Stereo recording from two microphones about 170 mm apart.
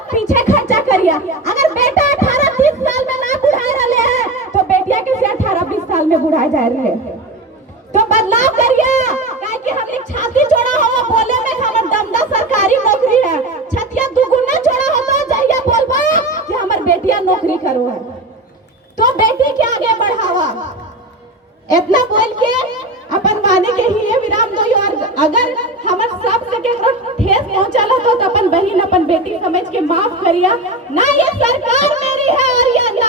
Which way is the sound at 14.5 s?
50° left (ahead or behind).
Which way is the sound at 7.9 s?
50° left (ahead or behind).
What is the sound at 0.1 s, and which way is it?
A child's voice, 50° left (ahead or behind).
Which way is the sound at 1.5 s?
50° left (ahead or behind).